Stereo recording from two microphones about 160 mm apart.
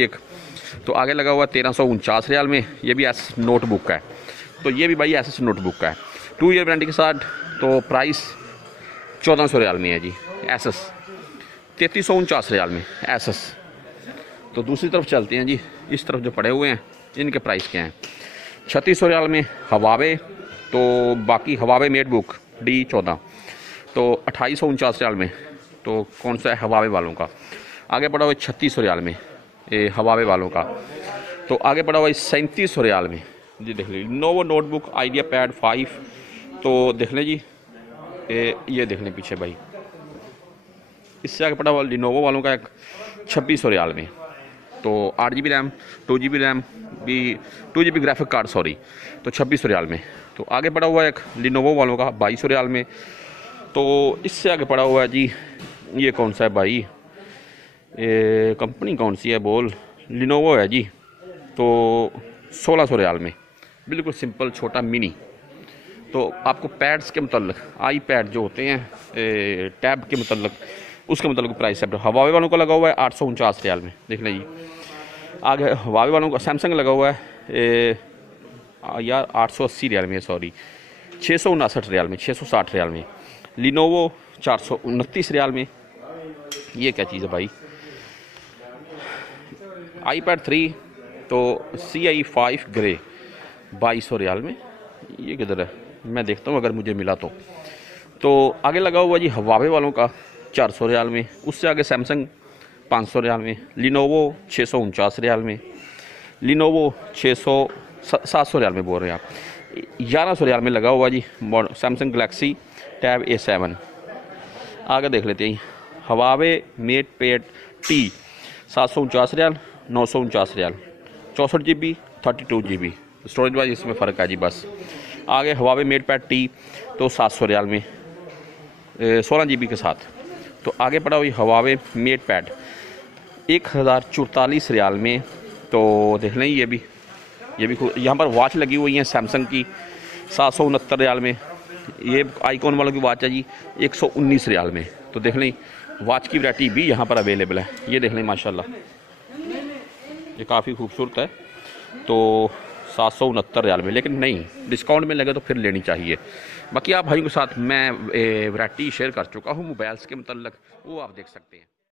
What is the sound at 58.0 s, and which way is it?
A man's voice, centre (ahead or behind).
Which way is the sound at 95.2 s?
5° right (ahead or behind).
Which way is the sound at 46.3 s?
5° left (ahead or behind).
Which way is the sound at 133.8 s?
10° left (ahead or behind).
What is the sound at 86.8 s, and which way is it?
Speech, centre (ahead or behind).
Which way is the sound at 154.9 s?
20° left (ahead or behind).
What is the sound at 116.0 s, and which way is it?
A man's voice, 10° left (ahead or behind).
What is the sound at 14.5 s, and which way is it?
Speech, 35° left (ahead or behind).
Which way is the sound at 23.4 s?
5° right (ahead or behind).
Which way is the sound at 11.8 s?
5° left (ahead or behind).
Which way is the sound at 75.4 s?
5° left (ahead or behind).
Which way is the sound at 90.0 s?
5° left (ahead or behind).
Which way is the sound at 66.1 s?
5° left (ahead or behind).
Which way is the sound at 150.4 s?
20° left (ahead or behind).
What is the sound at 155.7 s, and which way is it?
A man's voice, 5° left (ahead or behind).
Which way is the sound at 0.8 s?
Centre (ahead or behind).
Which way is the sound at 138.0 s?
5° right (ahead or behind).